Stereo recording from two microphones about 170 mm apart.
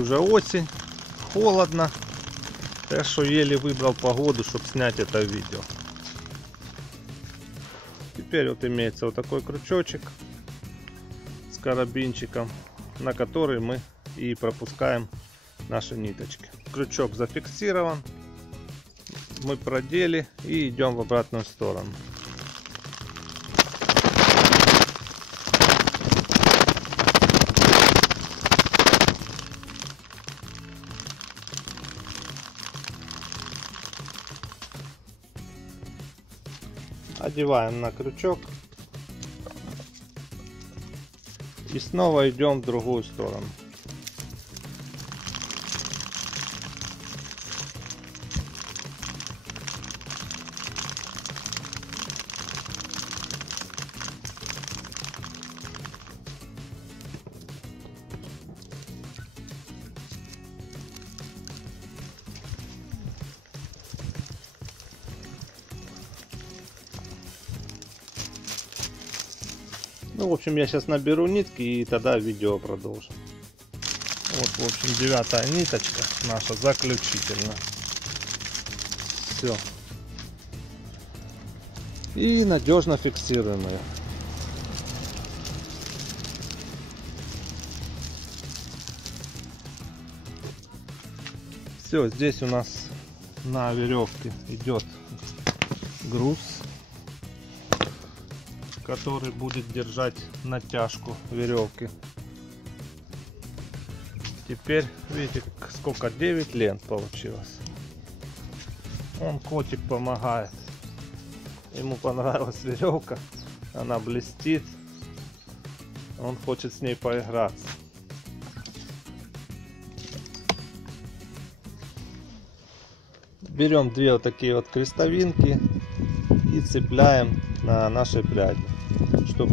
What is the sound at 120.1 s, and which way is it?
Music, centre (ahead or behind).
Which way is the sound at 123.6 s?
40° left (ahead or behind).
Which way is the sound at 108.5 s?
Centre (ahead or behind).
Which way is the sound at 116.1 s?
Centre (ahead or behind).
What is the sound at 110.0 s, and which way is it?
Speech, centre (ahead or behind).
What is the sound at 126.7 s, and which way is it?
Speech, 35° left (ahead or behind).